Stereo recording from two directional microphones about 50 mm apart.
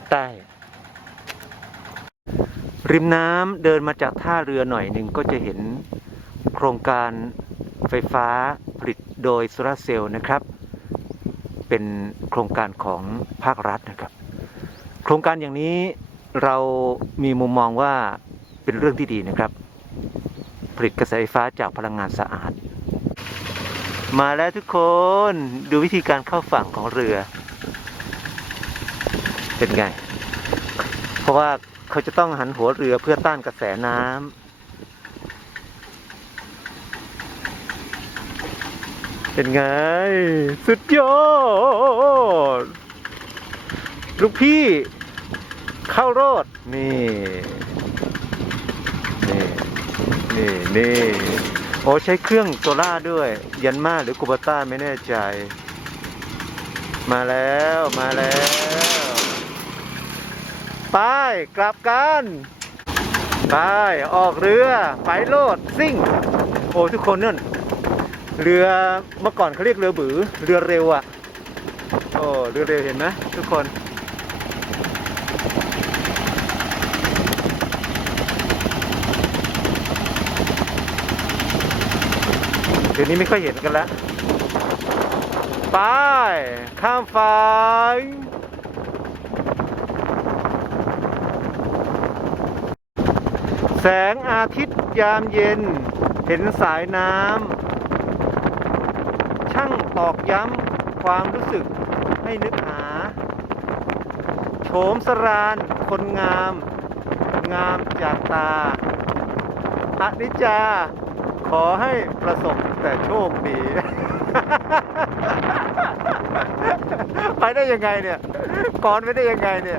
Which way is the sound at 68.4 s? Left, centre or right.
Right.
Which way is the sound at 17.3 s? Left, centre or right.
Right.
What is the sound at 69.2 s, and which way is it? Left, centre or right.
Speech, centre.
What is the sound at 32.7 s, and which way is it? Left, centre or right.
Speech, right.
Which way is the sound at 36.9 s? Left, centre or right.
Centre.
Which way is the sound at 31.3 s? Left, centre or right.
Right.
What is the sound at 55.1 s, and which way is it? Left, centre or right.
Speech, right.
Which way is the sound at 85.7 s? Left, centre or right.
Right.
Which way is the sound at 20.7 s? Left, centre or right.
Right.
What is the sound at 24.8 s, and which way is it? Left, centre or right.
Speech, centre.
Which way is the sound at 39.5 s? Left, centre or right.
Right.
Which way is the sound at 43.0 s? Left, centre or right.
Centre.